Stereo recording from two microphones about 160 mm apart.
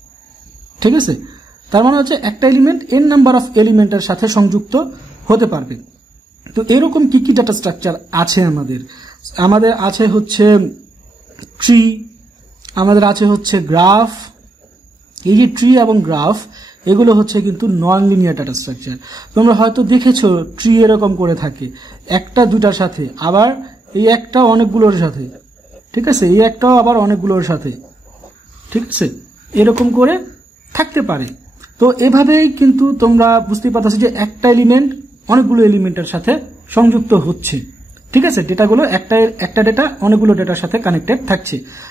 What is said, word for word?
ঠিক আছে, তার মানে হচ্ছে একটা এলিমেন্ট এন নাম্বার অফ এলিমেন্টের সাথে সংযুক্ত হতে পারবে। তো এরকম কি কি ডাটা স্ট্রাকচার আছে আমাদের? আমাদের আছে হচ্ছে ট্রি, আমাদের আছে হচ্ছে গ্রাফ। এই যে ট্রি এবং গ্রাফ এগুলো হচ্ছে কিন্তু নন লিনিয়ার ডাটা স্ট্রাকচার। তোমরা হয়তো দেখেছো ট্রি এরকম করে থাকে, একটা দুটার সাথে, আবার এই একটা অনেকগুলোর সাথে, ঠিক আছে, এই একটাও আবার অনেকগুলোর সাথে, ঠিক আছে, এরকম করে থাকতে পারে। তো এভাবেই কিন্তু তোমরা বুঝতে পারছো যে একটা এলিমেন্ট অনেকগুলো এলিমেন্টের সাথে সংযুক্ত হচ্ছে, ঠিক আছে, ডেটাগুলো একটা একটা ডেটা অনেকগুলো ডেটার সাথে কানেক্টেড থাকছে।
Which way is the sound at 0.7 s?
25° right (ahead or behind).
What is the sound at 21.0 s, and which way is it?
A woman's voice, 25° right (ahead or behind).